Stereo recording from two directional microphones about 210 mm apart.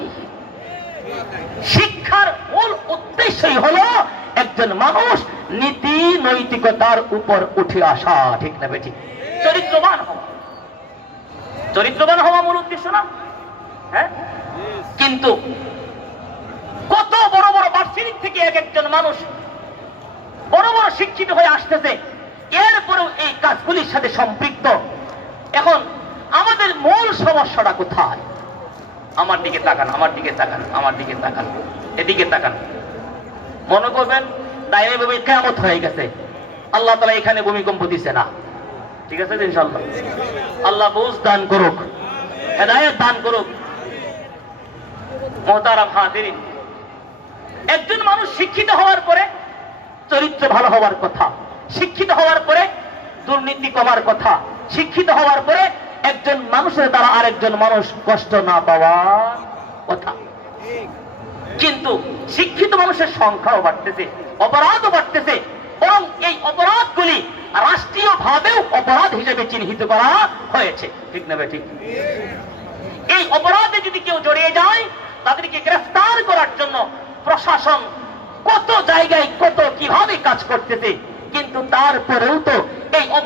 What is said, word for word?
শিক্ষার মূল উদ্দেশ্যই হলো একজন মানুষ নীতি নৈতিকতার উপর উঠে আসা, ঠিক না বেটি? চরিত্রবান হওয়া, চরিত্রবান হওয়া মূল উদ্দেশ্য না? হ্যাঁ, কিন্তু কত বড় বড় ভার্সিটি থেকে এক একজন মানুষ বড় বড় শিক্ষিত হয়ে আসতেছে, এরপরেও এই কাজগুলির সাথে সম্পৃক্ত। এখন আমাদের মূল সমস্যাটা কোথায়? আমার দিকে তাকান, আমার দিকে তাকান, আমার দিকে তাকান, এদিকে তাকান। মনে করবেন দায়ে ভাবে কিয়ামত হয়ে গেছে, আল্লাহ তাআলা এখানে ভূমিকম্প দিছে না, ঠিক আছে ইনশাআল্লাহ। আল্লাহ বুঝ দান করুক, হেদায়েত দান করুক। মুহতারাম হাজিরিন, একজন মানুষ শিক্ষিত হওয়ার পরে চরিত্র ভালো হওয়ার কথা, শিক্ষিত হওয়ার পরে দুর্নীতি কমার কথা, শিক্ষিত হওয়ার পরে একজন মানুষের দ্বারা আরেকজন মানুষ কষ্ট না পাওয়ার কথা। কিন্তু শিক্ষিত মানুষের সংখ্যাও বাড়তেছে, অপরাধও বাড়তেছে, বরং এই অপরাধগুলি রাষ্ট্রীয় ভাবেও অপরাধ হিসেবে চিহ্নিত করা হয়েছে, ঠিক না ঠিক? এই অপরাধে যদি কেউ জড়িয়ে যায় তাদেরকে গ্রেফতার করার জন্য প্রশাসন কত জায়গায় কত কিভাবে কাজ করতেছে, কিন্তু তারপরেও তো এই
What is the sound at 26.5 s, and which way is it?
A man's voice, 15° right (ahead or behind).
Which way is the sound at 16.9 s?
15° right (ahead or behind).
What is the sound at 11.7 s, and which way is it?
A man's voice, 15° right (ahead or behind).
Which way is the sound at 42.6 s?
15° right (ahead or behind).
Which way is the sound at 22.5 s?
15° right (ahead or behind).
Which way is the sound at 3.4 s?
15° right (ahead or behind).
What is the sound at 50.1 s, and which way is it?
A man's voice, 15° right (ahead or behind).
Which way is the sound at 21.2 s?
15° right (ahead or behind).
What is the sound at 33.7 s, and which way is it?
A man's voice, 15° right (ahead or behind).